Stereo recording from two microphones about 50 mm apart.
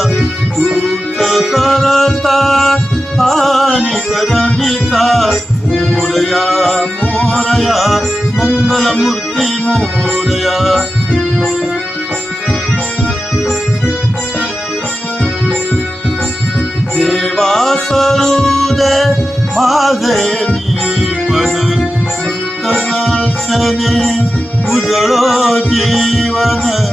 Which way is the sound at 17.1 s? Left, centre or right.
Centre.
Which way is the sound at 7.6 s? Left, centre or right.
Centre.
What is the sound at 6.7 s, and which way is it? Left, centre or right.
Music, left.